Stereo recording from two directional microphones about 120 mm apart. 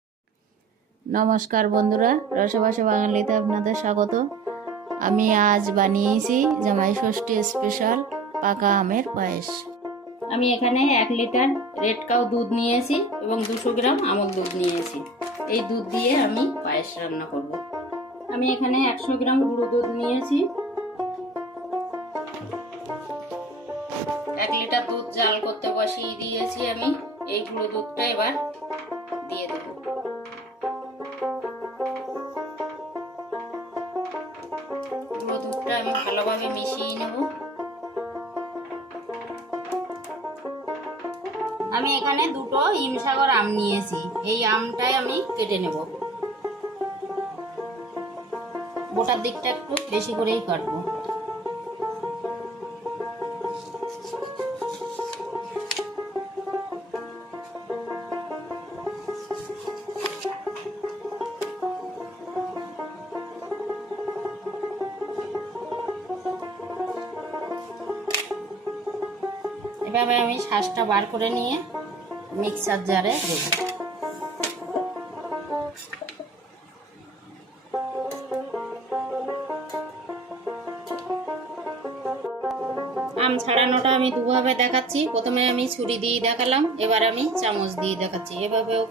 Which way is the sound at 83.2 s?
55° right (ahead or behind).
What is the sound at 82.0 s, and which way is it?
Banjo, 5° right (ahead or behind).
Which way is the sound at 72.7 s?
20° right (ahead or behind).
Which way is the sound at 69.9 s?
15° right (ahead or behind).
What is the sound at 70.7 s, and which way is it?
A woman's voice, 35° right (ahead or behind).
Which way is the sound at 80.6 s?
25° right (ahead or behind).